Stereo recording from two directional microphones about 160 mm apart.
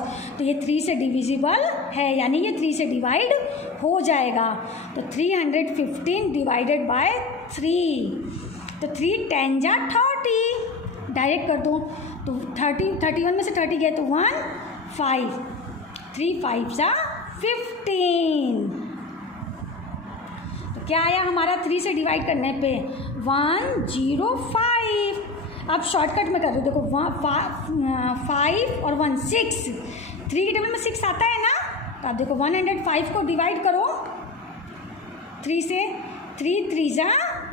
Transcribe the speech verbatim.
तो ये थ्री से डिविजिबल है, यानी ये थ्री से डिवाइड हो जाएगा। तो three hundred fifteen divided by three, तो थ्री टेन जा थर्टी, डायरेक्ट कर दो। तो थर्टी थर्टी वन में से थर्टी गए तो वन फाइव, थ्री फाइव जा फिफ्टीन। तो क्या आया हमारा थ्री से डिवाइड करने पे वन जीरो फाइव। अब शॉर्टकट में कर रहे हो, देखो फाइव और वन सिक्स, थ्री के टेबल में सिक्स आता है ना, तो आप देखो वन हंड्रेड फाइव को डिवाइड करो थ्री से, थ्री थ्री जा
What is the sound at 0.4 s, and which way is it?
A woman's voice, 40° left (ahead or behind).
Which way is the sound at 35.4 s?
45° left (ahead or behind).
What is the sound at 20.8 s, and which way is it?
A woman's voice, 40° left (ahead or behind).